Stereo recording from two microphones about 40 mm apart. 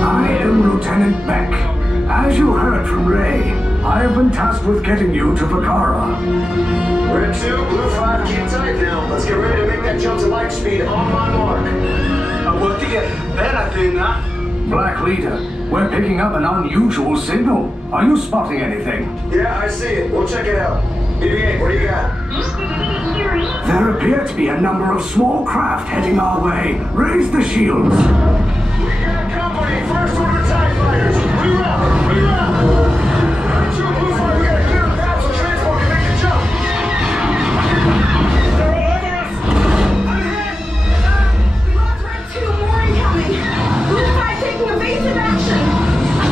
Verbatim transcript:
I am Lieutenant Beck. As you heard from Ray, I have been tasked with getting you to Vakara. We're two, Blue five, keep tight now. Let's get ready to make that jump to light speed on my mark. What do you better do now? Black Leader, we're picking up an unusual signal. Are you spotting anything? Yeah, I see it. We'll check it out. B B eight, what do you got? There appear to be a number of small craft heading our way. Raise the shields. We got company. First order TIE fighters. Reroute. Reroute. Two Blue five, we got a clear path so transport can make the jump. They're all over us. I'm hit. Uh, we lost Red two. More incoming. Blue five taking evasive action.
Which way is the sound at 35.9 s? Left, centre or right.
Centre.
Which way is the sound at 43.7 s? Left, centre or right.
Centre.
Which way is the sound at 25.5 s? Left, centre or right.
Right.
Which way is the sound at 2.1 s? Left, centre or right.
Centre.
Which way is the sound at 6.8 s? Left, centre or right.
Right.